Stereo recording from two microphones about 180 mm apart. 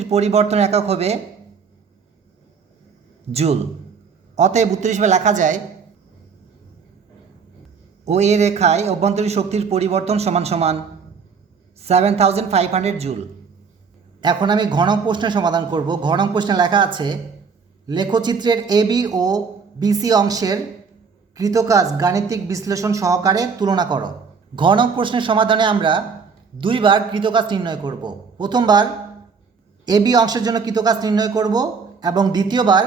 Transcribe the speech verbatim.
পরিবর্তনের একক হবে জুল। অতএব উত্তর হিসেবে লেখা যায় ও এ রেখায় অভ্যন্তরীণ শক্তির পরিবর্তন সমান সমান seven thousand five hundred joule. এখন আমি ঘনক প্রশ্নের সমাধান করব। ঘনক প্রশ্নে লেখা আছে লেখচিত্রের এ বি ও বিসি অংশের কৃতকাজ গাণিতিক বিশ্লেষণ সহকারে তুলনা করো। ঘনক প্রশ্নের সমাধানে আমরা দুইবার কৃতকাজ নির্ণয় করব। প্রথমবার এ বি অংশের জন্য কৃতকাজ নির্ণয় করব এবং দ্বিতীয়বার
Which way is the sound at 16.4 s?
25° right (ahead or behind).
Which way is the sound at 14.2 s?
25° right (ahead or behind).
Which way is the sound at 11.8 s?
35° right (ahead or behind).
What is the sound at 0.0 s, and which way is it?
A man's voice, 35° right (ahead or behind).